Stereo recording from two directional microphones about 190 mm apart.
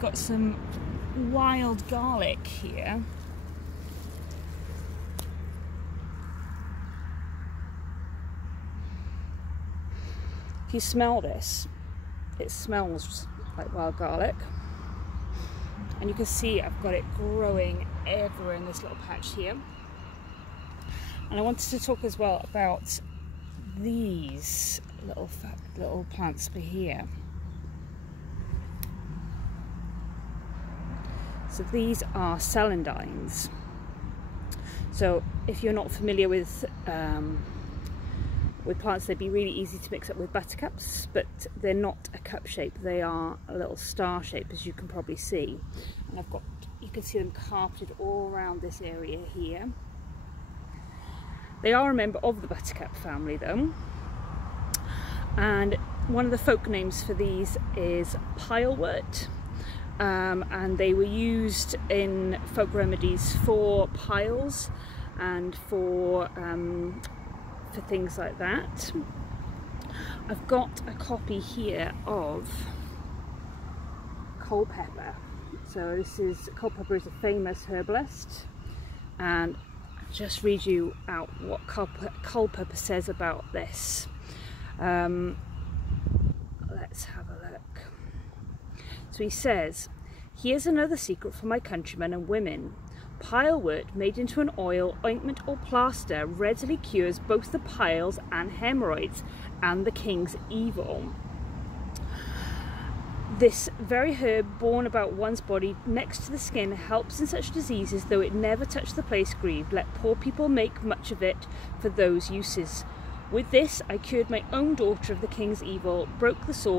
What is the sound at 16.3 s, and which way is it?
Speech, 40° left (ahead or behind).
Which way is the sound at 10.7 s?
20° left (ahead or behind).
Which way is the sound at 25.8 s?
40° left (ahead or behind).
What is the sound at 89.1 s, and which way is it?
Speech, 5° left (ahead or behind).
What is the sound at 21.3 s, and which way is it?
Speech, 35° left (ahead or behind).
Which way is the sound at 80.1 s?
5° right (ahead or behind).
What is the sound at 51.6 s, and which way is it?
Speech, 5° left (ahead or behind).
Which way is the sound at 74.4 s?
15° left (ahead or behind).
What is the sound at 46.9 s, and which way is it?
Speech, 50° left (ahead or behind).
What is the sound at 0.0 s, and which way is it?
Speech, 45° left (ahead or behind).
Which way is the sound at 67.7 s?
Centre (ahead or behind).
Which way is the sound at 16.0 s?
25° left (ahead or behind).